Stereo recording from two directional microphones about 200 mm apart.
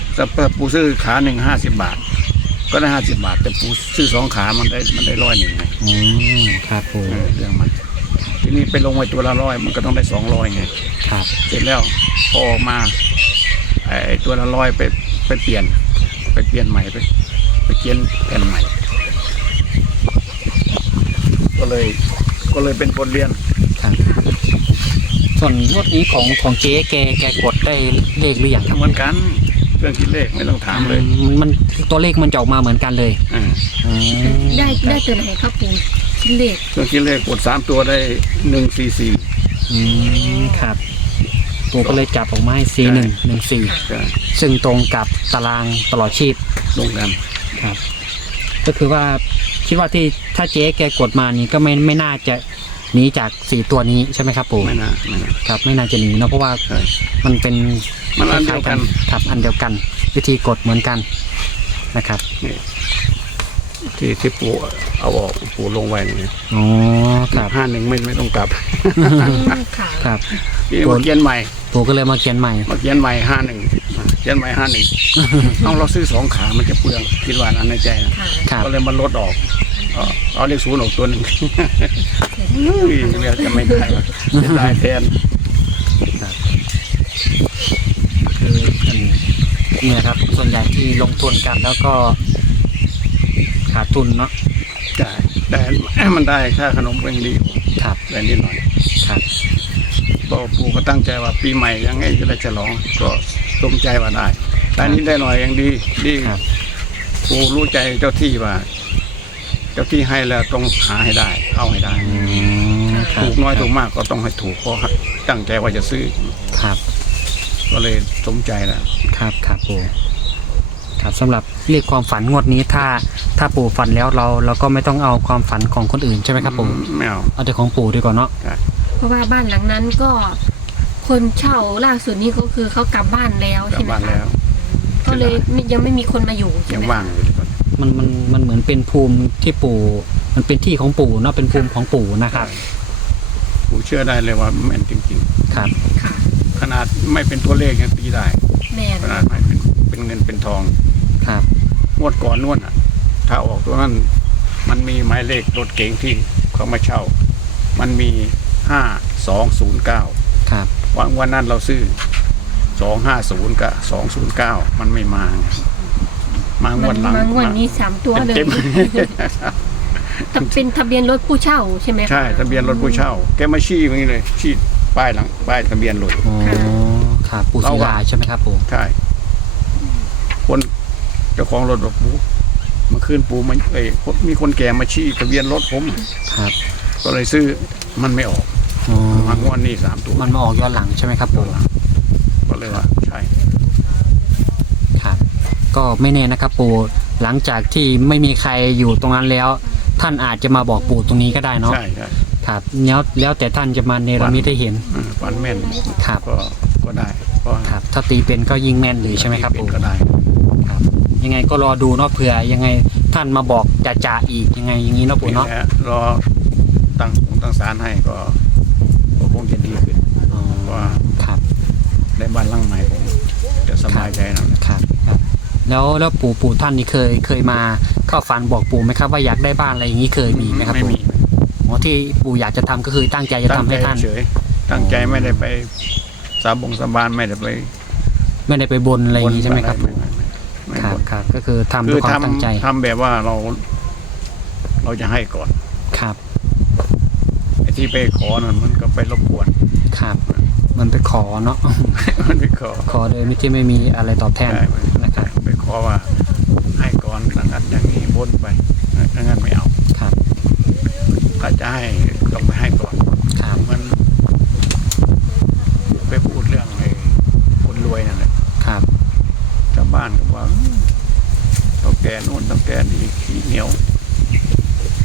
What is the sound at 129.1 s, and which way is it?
Speech, 55° right (ahead or behind).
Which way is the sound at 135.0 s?
55° right (ahead or behind).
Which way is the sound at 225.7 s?
25° right (ahead or behind).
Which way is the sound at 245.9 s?
25° right (ahead or behind).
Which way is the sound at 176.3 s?
20° right (ahead or behind).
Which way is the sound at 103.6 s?
Centre (ahead or behind).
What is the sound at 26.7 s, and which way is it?
Speech, 30° right (ahead or behind).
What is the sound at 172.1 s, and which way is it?
Speech, 5° left (ahead or behind).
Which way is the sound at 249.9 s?
20° right (ahead or behind).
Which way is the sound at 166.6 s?
Centre (ahead or behind).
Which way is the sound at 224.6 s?
25° right (ahead or behind).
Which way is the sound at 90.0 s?
20° right (ahead or behind).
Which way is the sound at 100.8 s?
Centre (ahead or behind).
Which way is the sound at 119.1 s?
25° right (ahead or behind).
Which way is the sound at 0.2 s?
5° left (ahead or behind).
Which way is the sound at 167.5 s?
55° right (ahead or behind).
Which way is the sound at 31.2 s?
25° right (ahead or behind).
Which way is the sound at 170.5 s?
55° right (ahead or behind).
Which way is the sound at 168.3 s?
Centre (ahead or behind).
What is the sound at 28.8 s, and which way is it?
Speech, 5° left (ahead or behind).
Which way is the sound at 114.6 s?
5° right (ahead or behind).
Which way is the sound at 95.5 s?
5° left (ahead or behind).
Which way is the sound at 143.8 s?
Centre (ahead or behind).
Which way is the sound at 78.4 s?
20° right (ahead or behind).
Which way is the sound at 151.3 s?
25° right (ahead or behind).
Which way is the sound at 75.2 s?
25° right (ahead or behind).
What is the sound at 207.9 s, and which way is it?
Speech, 20° right (ahead or behind).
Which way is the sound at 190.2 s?
20° right (ahead or behind).